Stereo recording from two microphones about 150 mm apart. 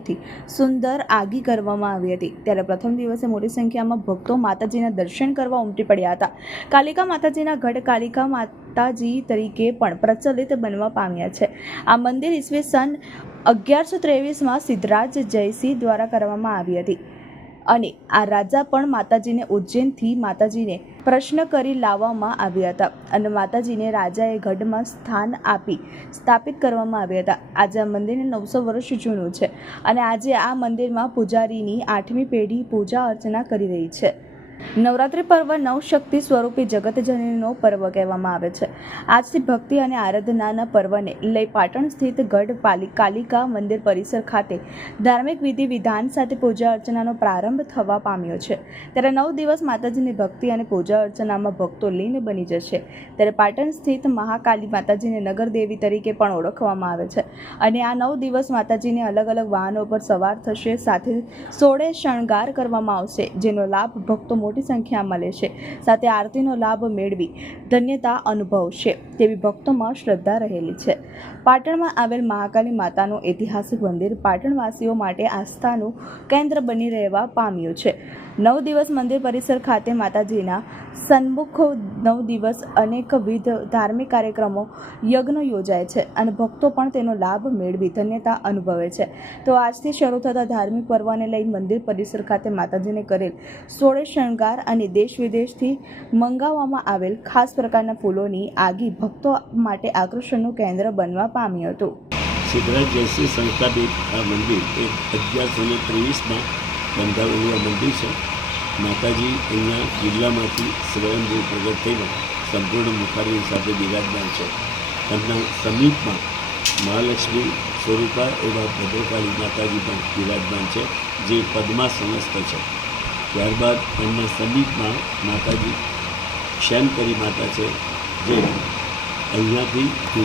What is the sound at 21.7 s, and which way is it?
A woman's voice, 10° right (ahead or behind).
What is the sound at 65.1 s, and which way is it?
A woman's voice, 10° right (ahead or behind).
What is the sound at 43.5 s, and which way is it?
A woman's voice, 10° right (ahead or behind).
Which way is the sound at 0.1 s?
Centre (ahead or behind).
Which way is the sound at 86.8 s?
15° right (ahead or behind).